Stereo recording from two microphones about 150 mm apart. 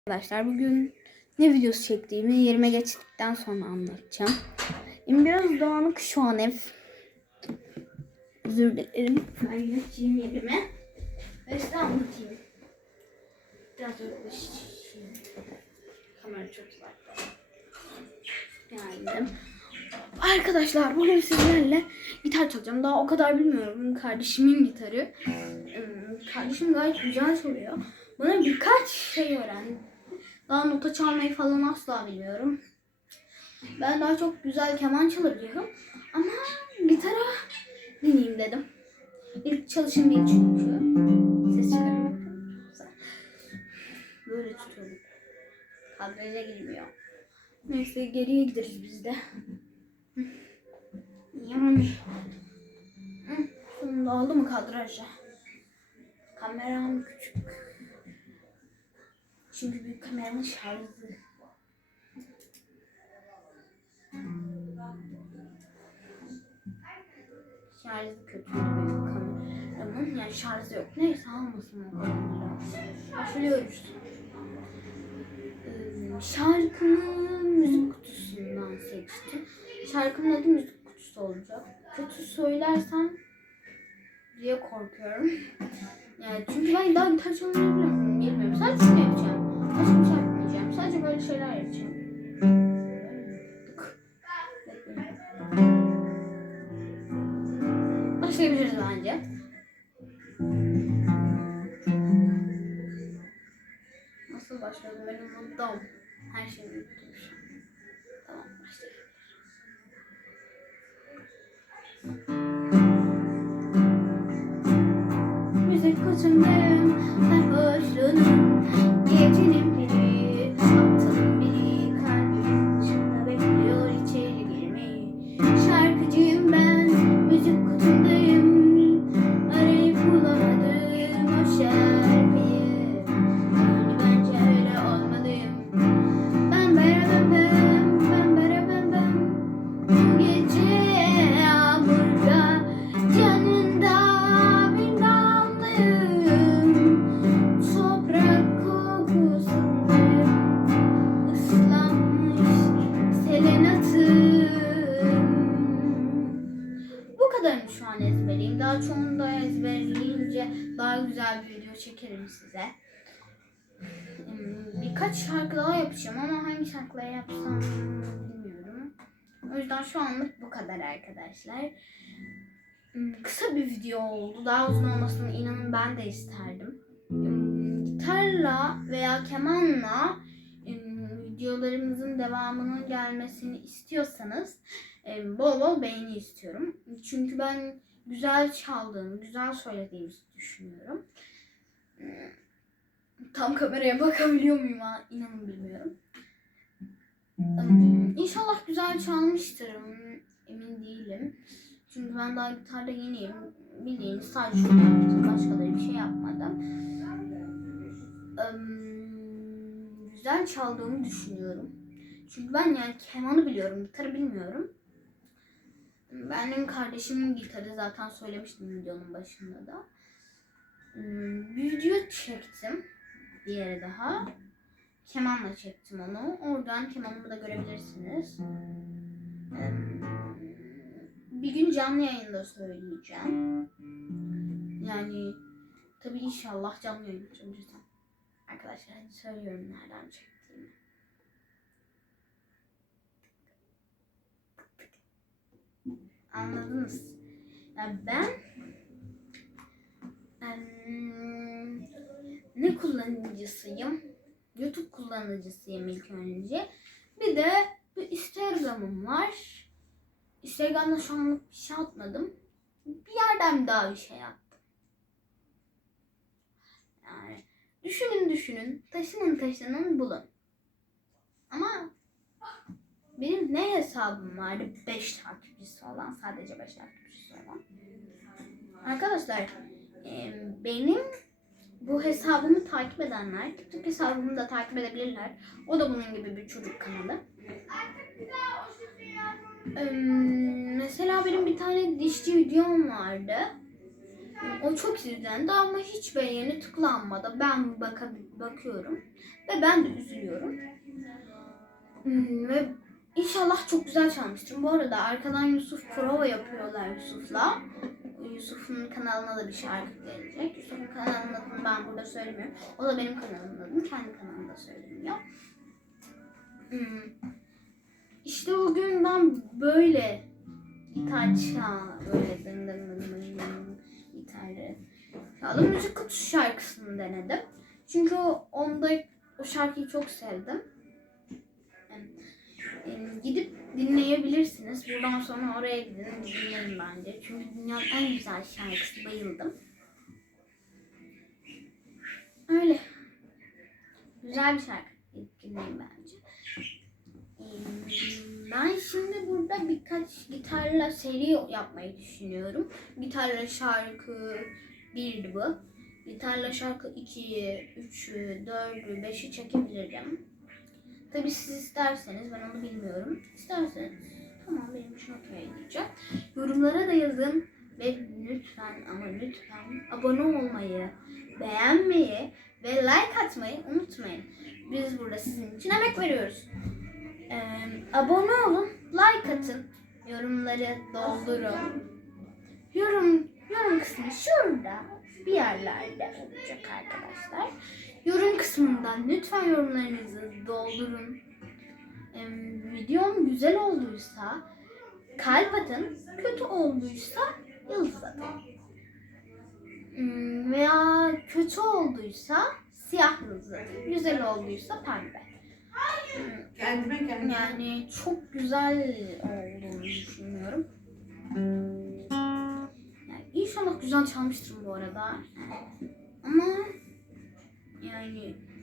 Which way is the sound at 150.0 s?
20° right (ahead or behind).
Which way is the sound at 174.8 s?
15° right (ahead or behind).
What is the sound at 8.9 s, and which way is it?
Speech, 45° left (ahead or behind).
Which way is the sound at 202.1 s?
15° right (ahead or behind).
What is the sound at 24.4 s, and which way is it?
Speech, 10° right (ahead or behind).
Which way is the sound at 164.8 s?
15° right (ahead or behind).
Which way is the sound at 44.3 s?
30° right (ahead or behind).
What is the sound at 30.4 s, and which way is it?
Speech, 15° right (ahead or behind).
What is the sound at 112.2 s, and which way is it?
Guitar, 15° right (ahead or behind).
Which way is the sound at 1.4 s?
25° left (ahead or behind).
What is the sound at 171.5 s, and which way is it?
Speech, 20° right (ahead or behind).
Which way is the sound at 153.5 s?
15° right (ahead or behind).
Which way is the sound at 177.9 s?
15° right (ahead or behind).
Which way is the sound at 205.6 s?
20° right (ahead or behind).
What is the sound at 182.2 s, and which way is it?
Speech, 15° right (ahead or behind).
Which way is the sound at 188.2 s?
10° right (ahead or behind).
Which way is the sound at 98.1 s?
15° right (ahead or behind).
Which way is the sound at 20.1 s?
Centre (ahead or behind).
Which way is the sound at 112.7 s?
25° right (ahead or behind).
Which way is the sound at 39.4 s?
15° right (ahead or behind).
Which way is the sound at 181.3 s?
15° right (ahead or behind).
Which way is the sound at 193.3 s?
15° right (ahead or behind).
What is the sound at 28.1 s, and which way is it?
Speech, 15° right (ahead or behind).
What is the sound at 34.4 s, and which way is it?
Speech, 15° right (ahead or behind).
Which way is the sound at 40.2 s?
15° right (ahead or behind).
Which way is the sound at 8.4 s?
20° left (ahead or behind).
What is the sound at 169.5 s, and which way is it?
Speech, 15° right (ahead or behind).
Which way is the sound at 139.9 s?
15° right (ahead or behind).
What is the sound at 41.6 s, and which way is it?
Music, 15° right (ahead or behind).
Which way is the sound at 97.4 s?
25° right (ahead or behind).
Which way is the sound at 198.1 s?
15° right (ahead or behind).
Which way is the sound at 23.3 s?
10° right (ahead or behind).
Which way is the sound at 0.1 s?
15° left (ahead or behind).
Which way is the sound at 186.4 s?
20° right (ahead or behind).